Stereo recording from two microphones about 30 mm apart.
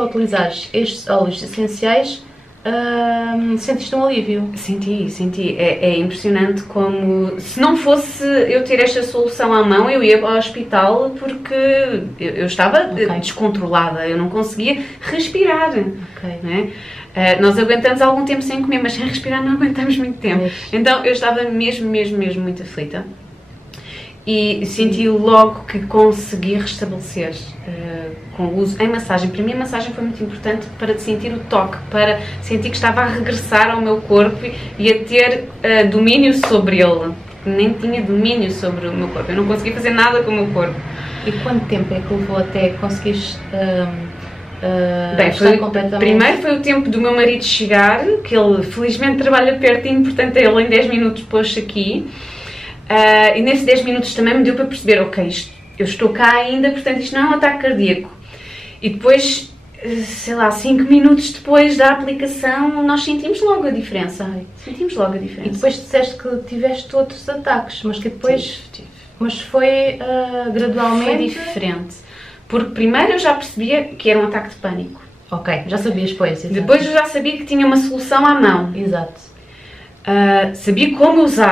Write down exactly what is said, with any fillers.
Ao utilizares estes óleos essenciais, Uh, sentiste um alívio? Senti, senti. É, é impressionante como, se não fosse eu ter esta solução à mão, eu ia ao hospital porque eu, eu estava okay. descontrolada, eu não conseguia respirar. Okay. Né? Uh, nós aguentamos algum tempo sem comer, mas sem respirar não aguentamos muito tempo. É. Então eu estava mesmo, mesmo, mesmo muito aflita. E senti logo que consegui restabelecer uh, com o uso em massagem. Para mim a massagem foi muito importante para sentir o toque, para sentir que estava a regressar ao meu corpo e a ter uh, domínio sobre ele. Nem tinha domínio sobre o meu corpo, eu não conseguia fazer nada com o meu corpo. E quanto tempo é que levou até conseguires uh, uh, Bem, foi, completamente... Primeiro foi o tempo do meu marido chegar, que ele felizmente trabalha pertinho, portanto ele em dez minutos pôs-se aqui. Uh, e nesses dez minutos também me deu para perceber, ok, isto, eu estou cá ainda, portanto isto não é um ataque cardíaco. E depois, sei lá, cinco minutos depois da aplicação, nós sentimos logo a diferença. Sentimos logo a diferença. E depois disseste que tiveste outros ataques, mas que depois... Tive, tive. Mas foi uh, gradualmente... Foi diferente. Porque primeiro eu já percebia que era um ataque de pânico. Ok, já sabias, pois. Exatamente. Depois eu já sabia que tinha uma solução à mão. Exato. Uh, sabia como usar.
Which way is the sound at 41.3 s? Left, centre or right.
Centre.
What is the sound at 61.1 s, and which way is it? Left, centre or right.
A woman's voice, centre.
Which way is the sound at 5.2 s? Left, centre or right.
Centre.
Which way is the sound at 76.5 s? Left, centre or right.
Centre.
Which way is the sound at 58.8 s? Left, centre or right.
Centre.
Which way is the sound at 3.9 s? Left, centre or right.
Centre.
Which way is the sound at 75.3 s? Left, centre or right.
Centre.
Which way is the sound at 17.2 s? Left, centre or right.
Centre.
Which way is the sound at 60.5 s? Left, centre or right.
Centre.